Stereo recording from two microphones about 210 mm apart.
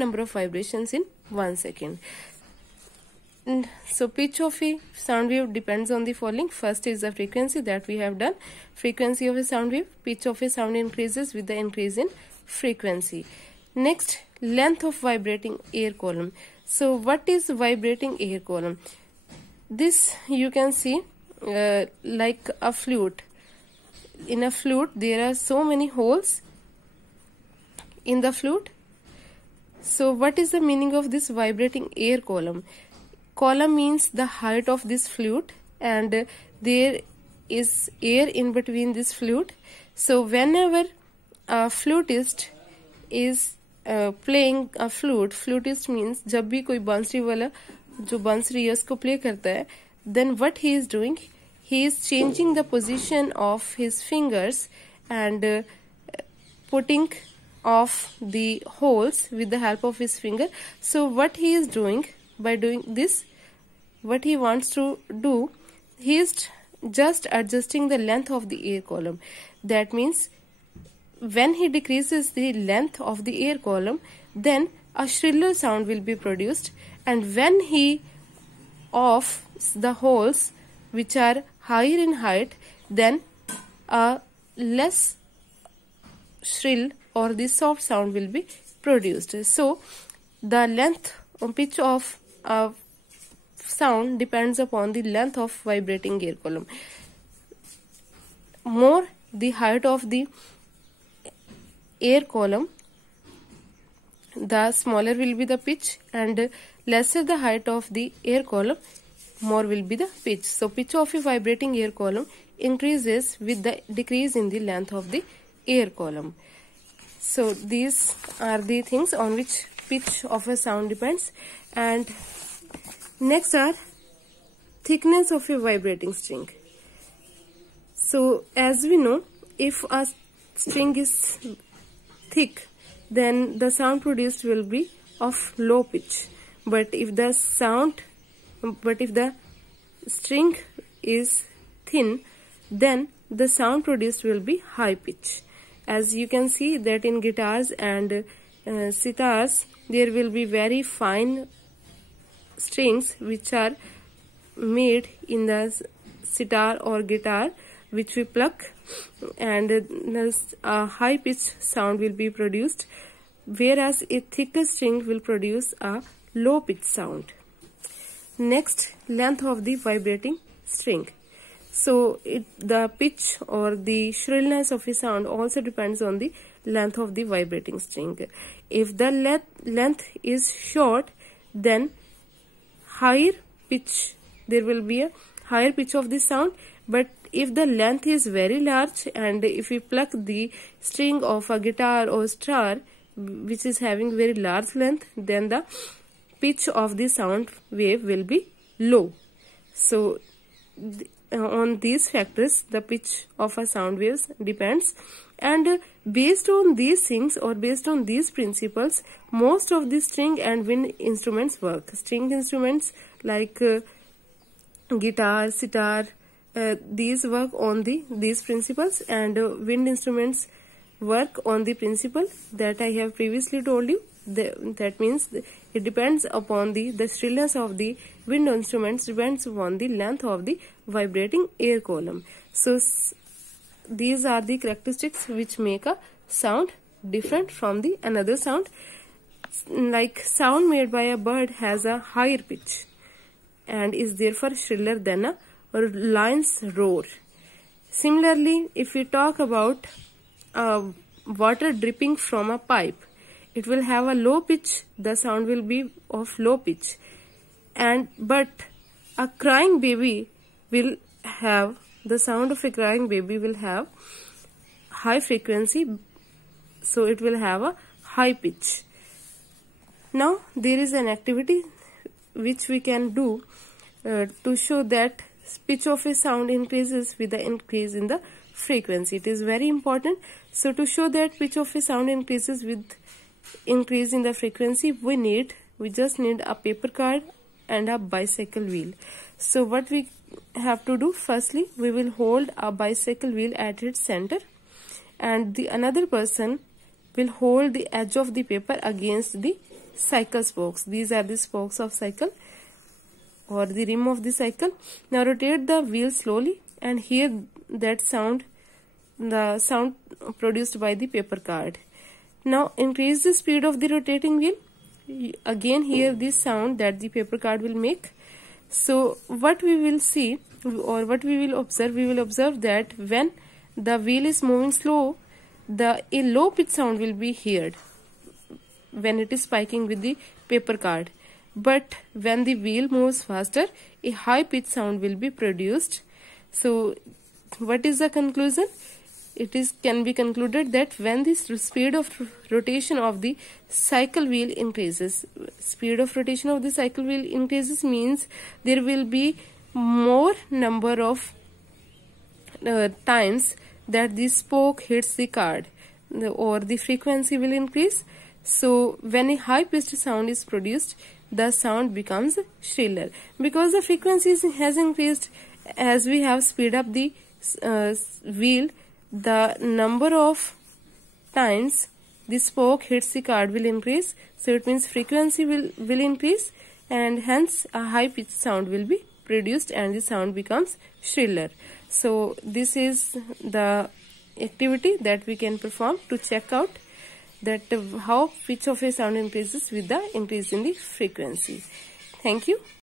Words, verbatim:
number of vibrations in one second. And so pitch of a sound wave depends on the following. First is the frequency that we have done. Frequency of a sound wave. Pitch of a sound increases with the increase in frequency. Next, length of vibrating air column. So what is vibrating air column? This you can see uh, like a flute. In a flute there are so many holes in the flute. So what is the meaning of this vibrating air column? Column means the height of this flute, and uh, there is air in between this flute. So whenever a flutist is uh, playing a flute, flutist means जब भी कोई बांसुरी वाला जो बांसुरी है उसको play करता है, then what he is doing, he is changing the position of his fingers and uh, putting off the holes with the help of his finger. So what he is doing by doing this, what he wants to do, he is just adjusting the length of the air column. That means when he decreases the length of the air column, then a shriller sound will be produced, and when he offs the holes which are higher in height, then a less shrill or the soft sound will be produced. So the length or pitch of a sound depends upon the length of vibrating air column. More the height of the air column, the smaller will be the pitch, and lesser the height of the air column, more will be the pitch. So pitch of a vibrating air column increases with the decrease in the length of the air column. So these are the things on which pitch of a sound depends. And next are thickness of a vibrating string. So as we know, if a string is thick, then the sound produced will be of low pitch. But if the sound, but if the string is thin, then the sound produced will be high pitch. As you can see that in guitars and uh, sitars, there will be very fine strings which are made in the sitar or guitar, which we pluck, and a high pitch sound will be produced, whereas a thicker string will produce a low pitch sound. Next, length of the vibrating string. So it, the pitch or the shrillness of a sound also depends on the length of the vibrating string. If the le length is short, then higher pitch, there will be a higher pitch of the sound. But if the length is very large, and if we pluck the string of a guitar or sitar which is having very large length, then the pitch of the sound wave will be low. So th on these factors the pitch of a sound waves depends, and based on these things or based on these principles, most of the string and wind instruments work. String instruments like uh, guitar, sitar, uh, these work on the these principles, and uh, wind instruments work on the principle that I have previously told you. The, that means it depends upon the the shrillness of the wind instruments depends upon the length of the vibrating air column. So these are the characteristics which make a sound different from the another sound. Like sound made by a bird has a higher pitch and is therefore shriller than a lion's roar. Similarly, if we talk about uh, water dripping from a pipe, it will have a low pitch, the sound will be of low pitch, and but a crying baby will have, the sound of a crying baby will have high frequency, so it will have a high pitch. Now there is an activity which we can do uh, to show that pitch of a sound increases with the increase in the frequency. It is very important. So to show that pitch of a sound increases with increase in the frequency, we need we just need a paper card and a bicycle wheel. So what we have to do, firstly we will hold a bicycle wheel at its center, and the another person will hold the edge of the paper against the cycle spokes. These are the spokes of cycle or the rim of the cycle. Now rotate the wheel slowly and hear that sound, the sound produced by the paper card. Now increase the speed of the rotating wheel. Again hear this sound that the paper card will make. So what we will see or what we will observe, we will observe that when the wheel is moving slow, the a low pitch sound will be heard when it is spiking with the paper card. But when the wheel moves faster, a high pitch sound will be produced. So what is the conclusion? It is can be concluded that when the speed of rotation of the cycle wheel increases, speed of rotation of the cycle wheel increases means there will be more number of uh, times that the spoke hits the card, the, or the frequency will increase. So when a high pitched sound is produced, the sound becomes shriller because the frequency has increased. As we have speed up the uh, wheel, the number of times the spoke hits the card will increase, so it means frequency will will increase, and hence a high pitched sound will be produced and the sound becomes shriller. So this is the activity that we can perform to check out that how pitch of a sound increases with the increase in the frequency. Thank you.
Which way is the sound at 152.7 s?
5° right (ahead or behind).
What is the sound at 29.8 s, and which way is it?
A woman's voice, centre (ahead or behind).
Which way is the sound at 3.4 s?
Centre (ahead or behind).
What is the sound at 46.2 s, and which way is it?
Speech, centre (ahead or behind).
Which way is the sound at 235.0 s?
Centre (ahead or behind).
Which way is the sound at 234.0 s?
10° right (ahead or behind).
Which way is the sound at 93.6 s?
Centre (ahead or behind).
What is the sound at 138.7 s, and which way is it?
A woman's voice, 10° right (ahead or behind).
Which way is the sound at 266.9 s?
10° right (ahead or behind).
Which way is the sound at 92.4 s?
Centre (ahead or behind).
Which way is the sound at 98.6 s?
Centre (ahead or behind).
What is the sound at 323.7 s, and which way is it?
A woman's voice, 5° right (ahead or behind).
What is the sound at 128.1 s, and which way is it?
A woman's voice, 10° right (ahead or behind).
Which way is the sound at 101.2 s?
5° right (ahead or behind).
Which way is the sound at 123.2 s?
10° right (ahead or behind).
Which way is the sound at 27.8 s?
Centre (ahead or behind).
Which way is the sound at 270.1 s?
10° right (ahead or behind).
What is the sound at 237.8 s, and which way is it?
A woman's voice, 10° right (ahead or behind).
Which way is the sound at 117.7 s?
5° right (ahead or behind).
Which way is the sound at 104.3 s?
Centre (ahead or behind).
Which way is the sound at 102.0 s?
Centre (ahead or behind).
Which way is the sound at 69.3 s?
Centre (ahead or behind).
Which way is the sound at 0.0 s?
Centre (ahead or behind).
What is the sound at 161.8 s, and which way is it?
Speech, 10° right (ahead or behind).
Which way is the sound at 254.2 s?
10° right (ahead or behind).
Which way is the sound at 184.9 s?
10° right (ahead or behind).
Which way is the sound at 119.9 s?
10° right (ahead or behind).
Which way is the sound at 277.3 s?
10° right (ahead or behind).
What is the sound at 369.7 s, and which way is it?
A woman's voice, centre (ahead or behind).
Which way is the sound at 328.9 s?
5° right (ahead or behind).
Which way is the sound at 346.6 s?
5° right (ahead or behind).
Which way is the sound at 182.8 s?
10° right (ahead or behind).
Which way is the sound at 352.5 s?
5° right (ahead or behind).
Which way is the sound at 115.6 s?
Centre (ahead or behind).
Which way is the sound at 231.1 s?
10° right (ahead or behind).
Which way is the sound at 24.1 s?
Centre (ahead or behind).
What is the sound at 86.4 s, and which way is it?
A woman's voice, centre (ahead or behind).